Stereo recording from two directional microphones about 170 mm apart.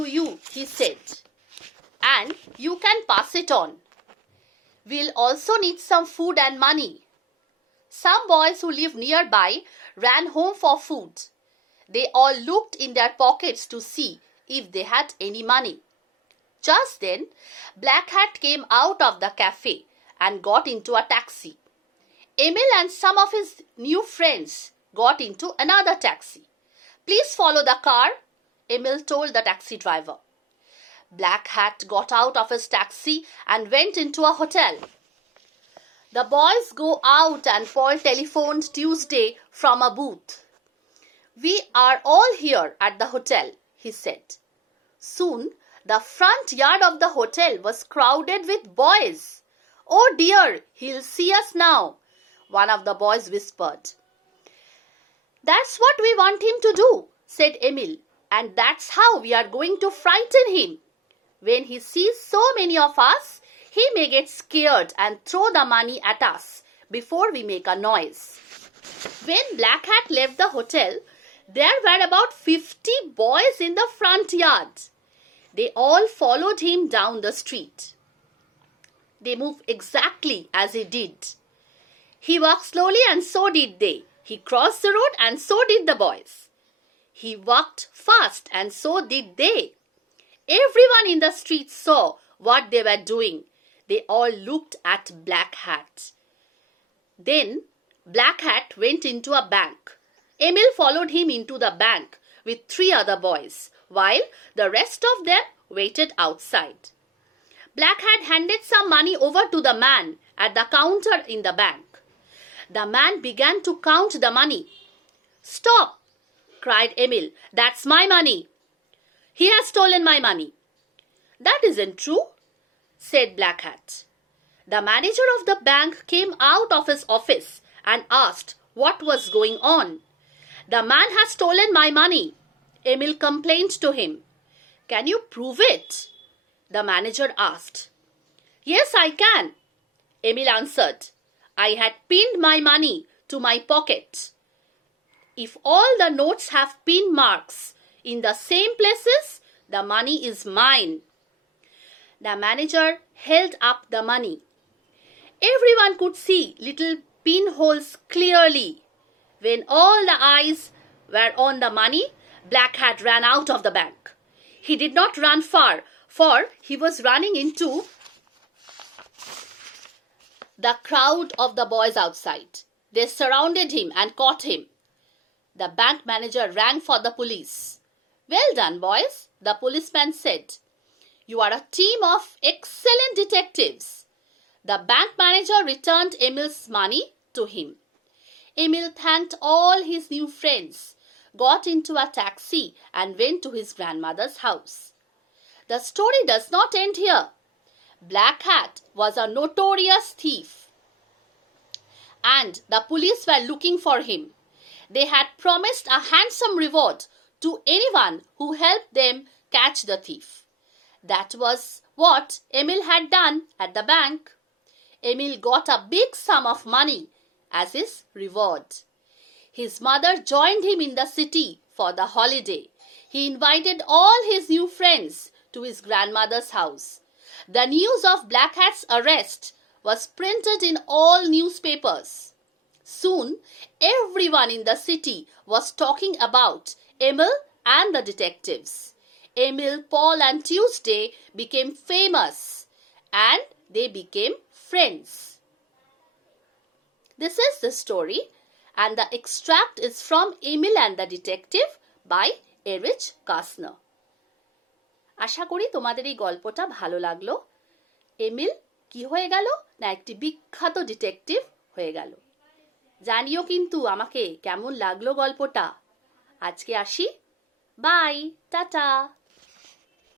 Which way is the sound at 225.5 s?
15° left (ahead or behind).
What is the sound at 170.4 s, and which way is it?
A woman's voice, 10° left (ahead or behind).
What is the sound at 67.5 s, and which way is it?
Speech, 15° left (ahead or behind).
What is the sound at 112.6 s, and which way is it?
Speech, 15° left (ahead or behind).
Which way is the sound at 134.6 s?
15° left (ahead or behind).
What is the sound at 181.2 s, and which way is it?
A woman's voice, 15° left (ahead or behind).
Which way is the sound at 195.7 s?
15° left (ahead or behind).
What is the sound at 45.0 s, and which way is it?
A woman's voice, 15° left (ahead or behind).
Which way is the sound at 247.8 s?
10° left (ahead or behind).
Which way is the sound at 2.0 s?
5° left (ahead or behind).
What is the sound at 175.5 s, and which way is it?
A woman's voice, 10° left (ahead or behind).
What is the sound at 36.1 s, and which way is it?
A woman's voice, 10° left (ahead or behind).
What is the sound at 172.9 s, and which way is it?
A woman's voice, 15° left (ahead or behind).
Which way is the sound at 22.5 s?
15° left (ahead or behind).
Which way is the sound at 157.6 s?
15° left (ahead or behind).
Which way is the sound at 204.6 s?
10° left (ahead or behind).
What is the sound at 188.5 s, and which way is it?
A woman's voice, 15° left (ahead or behind).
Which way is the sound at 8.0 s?
15° left (ahead or behind).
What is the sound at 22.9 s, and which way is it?
A woman's voice, 15° left (ahead or behind).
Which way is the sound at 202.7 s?
10° left (ahead or behind).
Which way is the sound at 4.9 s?
15° left (ahead or behind).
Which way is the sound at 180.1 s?
15° left (ahead or behind).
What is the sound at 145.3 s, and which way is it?
A woman's voice, 15° left (ahead or behind).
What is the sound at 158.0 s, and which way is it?
A woman's voice, 15° left (ahead or behind).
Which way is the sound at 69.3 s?
15° left (ahead or behind).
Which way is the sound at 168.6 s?
25° right (ahead or behind).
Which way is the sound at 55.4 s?
15° left (ahead or behind).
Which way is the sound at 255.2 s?
10° left (ahead or behind).